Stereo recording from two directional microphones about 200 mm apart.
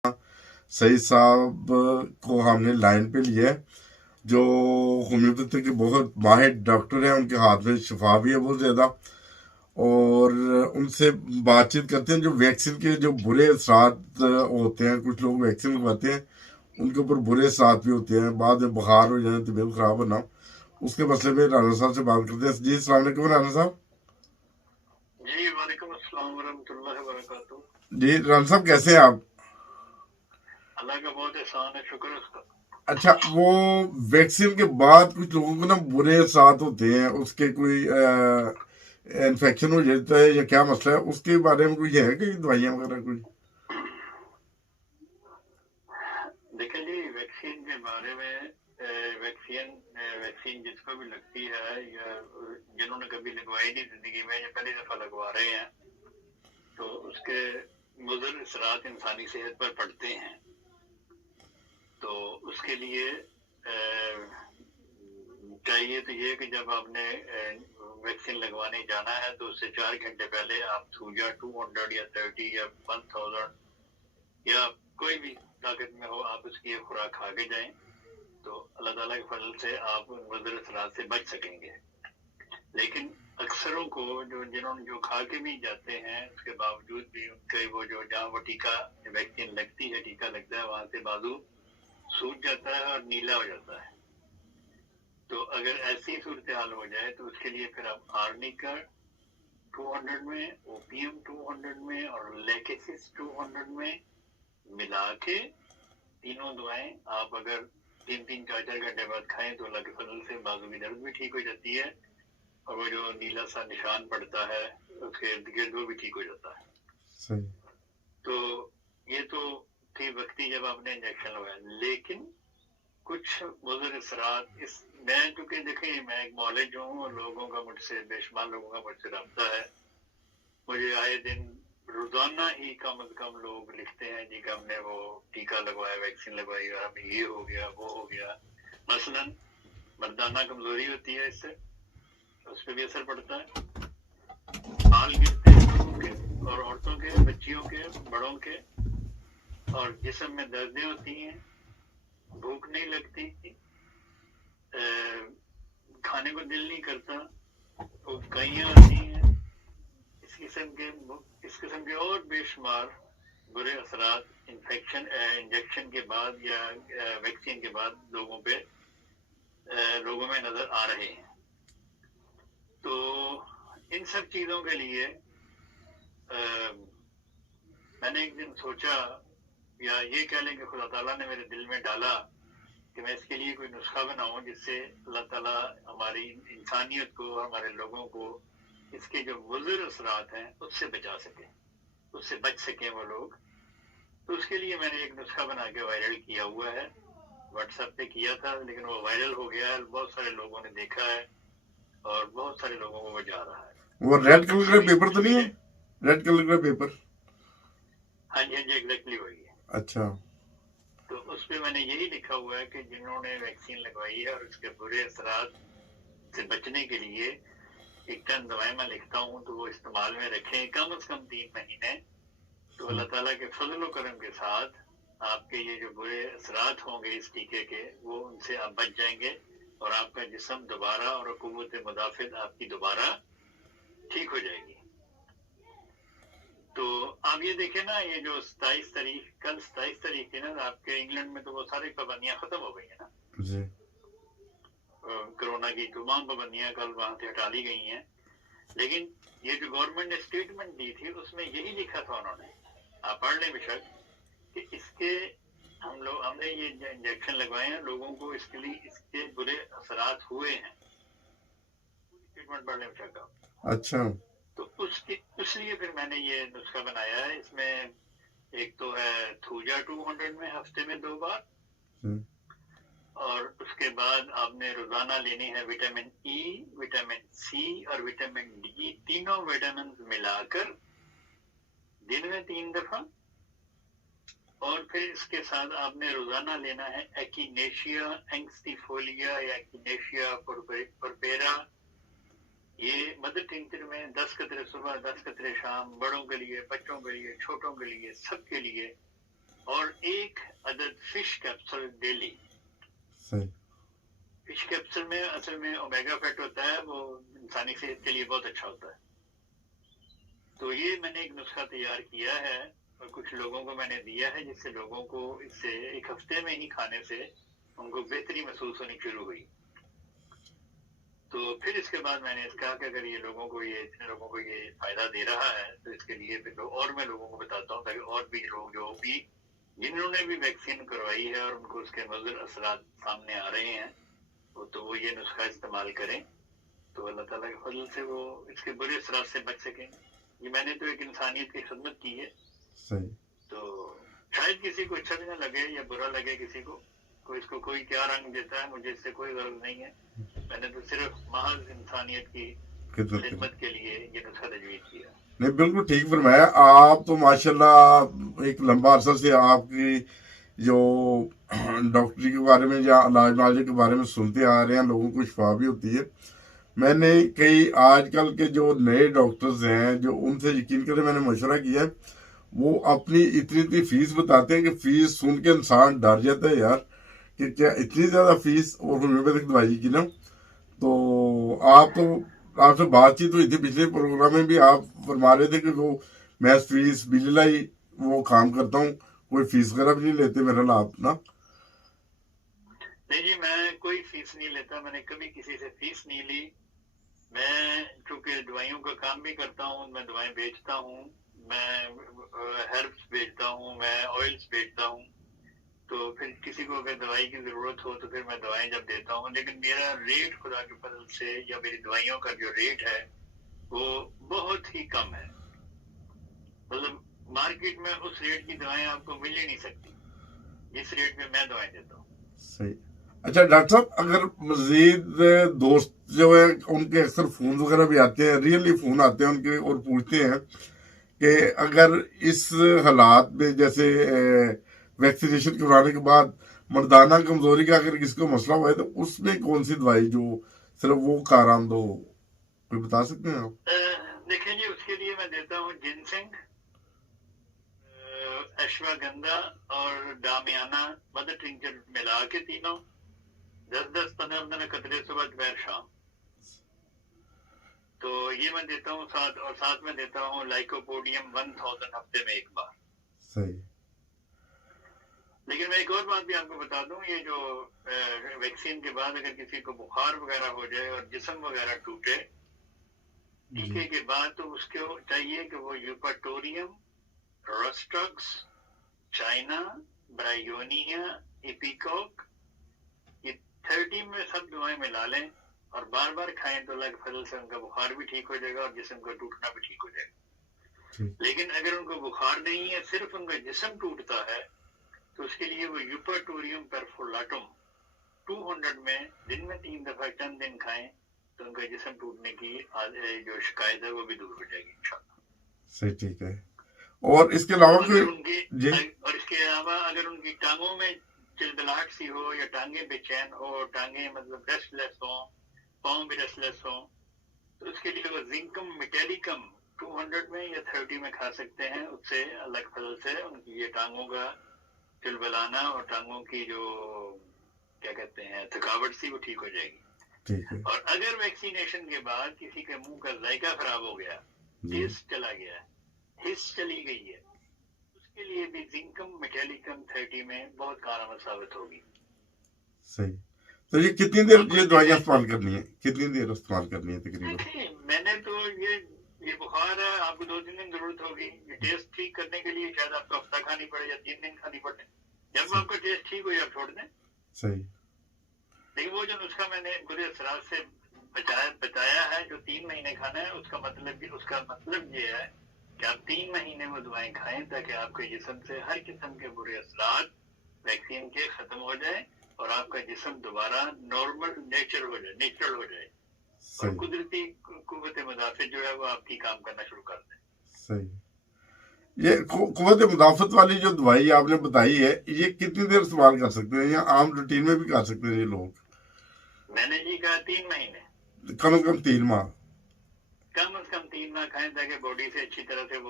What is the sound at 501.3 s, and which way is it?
Speech, 10° right (ahead or behind).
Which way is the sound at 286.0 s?
10° right (ahead or behind).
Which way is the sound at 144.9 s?
10° right (ahead or behind).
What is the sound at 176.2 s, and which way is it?
Speech, 10° right (ahead or behind).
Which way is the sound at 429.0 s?
10° right (ahead or behind).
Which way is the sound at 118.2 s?
10° right (ahead or behind).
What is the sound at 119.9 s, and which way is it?
Speech, 10° right (ahead or behind).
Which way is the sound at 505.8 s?
10° right (ahead or behind).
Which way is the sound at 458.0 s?
10° right (ahead or behind).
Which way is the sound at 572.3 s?
15° right (ahead or behind).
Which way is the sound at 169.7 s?
10° right (ahead or behind).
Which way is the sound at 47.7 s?
10° right (ahead or behind).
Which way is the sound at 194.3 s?
10° right (ahead or behind).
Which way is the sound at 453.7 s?
15° right (ahead or behind).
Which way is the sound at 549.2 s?
10° right (ahead or behind).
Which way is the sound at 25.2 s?
10° right (ahead or behind).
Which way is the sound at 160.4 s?
10° right (ahead or behind).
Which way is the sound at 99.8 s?
10° right (ahead or behind).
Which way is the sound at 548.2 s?
10° right (ahead or behind).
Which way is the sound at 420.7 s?
10° right (ahead or behind).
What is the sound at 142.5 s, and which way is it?
Speech, 10° right (ahead or behind).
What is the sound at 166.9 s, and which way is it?
Radio, 10° right (ahead or behind).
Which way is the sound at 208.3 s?
10° right (ahead or behind).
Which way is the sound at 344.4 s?
10° right (ahead or behind).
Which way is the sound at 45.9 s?
10° right (ahead or behind).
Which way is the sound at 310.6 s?
10° right (ahead or behind).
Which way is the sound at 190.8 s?
10° right (ahead or behind).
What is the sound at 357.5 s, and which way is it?
Speech, 10° right (ahead or behind).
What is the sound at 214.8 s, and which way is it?
A man's voice, 15° right (ahead or behind).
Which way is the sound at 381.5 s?
10° right (ahead or behind).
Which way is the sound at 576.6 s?
10° right (ahead or behind).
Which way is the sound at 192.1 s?
10° right (ahead or behind).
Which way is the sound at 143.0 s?
10° right (ahead or behind).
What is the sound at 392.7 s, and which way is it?
Speech, 10° right (ahead or behind).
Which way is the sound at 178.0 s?
10° right (ahead or behind).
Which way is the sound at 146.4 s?
10° right (ahead or behind).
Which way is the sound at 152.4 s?
10° right (ahead or behind).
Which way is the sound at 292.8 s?
10° right (ahead or behind).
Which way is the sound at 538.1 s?
10° right (ahead or behind).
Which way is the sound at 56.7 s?
10° right (ahead or behind).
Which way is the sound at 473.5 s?
10° right (ahead or behind).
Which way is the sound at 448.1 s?
10° right (ahead or behind).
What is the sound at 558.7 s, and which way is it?
A man's voice, 10° right (ahead or behind).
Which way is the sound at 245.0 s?
10° right (ahead or behind).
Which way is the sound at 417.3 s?
10° right (ahead or behind).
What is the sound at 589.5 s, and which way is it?
A man's voice, 10° right (ahead or behind).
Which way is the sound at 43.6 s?
10° right (ahead or behind).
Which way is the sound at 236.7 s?
10° right (ahead or behind).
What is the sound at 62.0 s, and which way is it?
A man's voice, 10° right (ahead or behind).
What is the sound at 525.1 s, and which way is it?
A man's voice, 10° right (ahead or behind).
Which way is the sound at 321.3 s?
10° right (ahead or behind).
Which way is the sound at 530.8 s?
10° right (ahead or behind).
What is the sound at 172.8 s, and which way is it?
Speech, 10° right (ahead or behind).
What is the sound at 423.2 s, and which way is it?
Speech, 10° right (ahead or behind).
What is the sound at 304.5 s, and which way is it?
Speech, 10° right (ahead or behind).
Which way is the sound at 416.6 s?
10° right (ahead or behind).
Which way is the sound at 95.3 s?
10° right (ahead or behind).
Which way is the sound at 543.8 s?
10° right (ahead or behind).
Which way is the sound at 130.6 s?
15° right (ahead or behind).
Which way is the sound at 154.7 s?
10° right (ahead or behind).